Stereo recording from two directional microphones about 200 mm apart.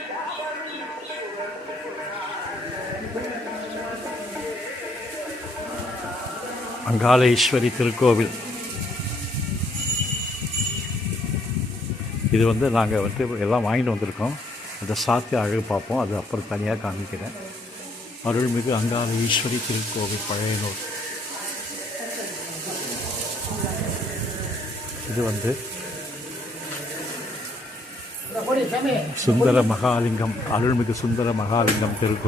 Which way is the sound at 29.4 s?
Centre (ahead or behind).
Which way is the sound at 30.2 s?
15° left (ahead or behind).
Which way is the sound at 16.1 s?
Centre (ahead or behind).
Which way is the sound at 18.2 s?
10° left (ahead or behind).